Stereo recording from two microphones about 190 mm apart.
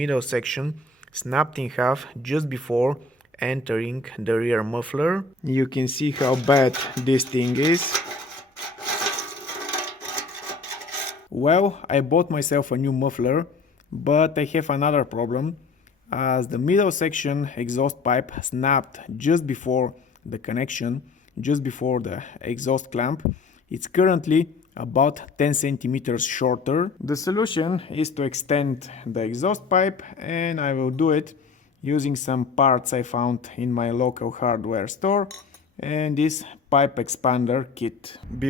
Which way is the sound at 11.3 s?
35° left (ahead or behind).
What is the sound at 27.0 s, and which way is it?
Speech, 15° left (ahead or behind).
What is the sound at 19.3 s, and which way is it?
Speech, 40° left (ahead or behind).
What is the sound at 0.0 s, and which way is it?
Speech, 5° left (ahead or behind).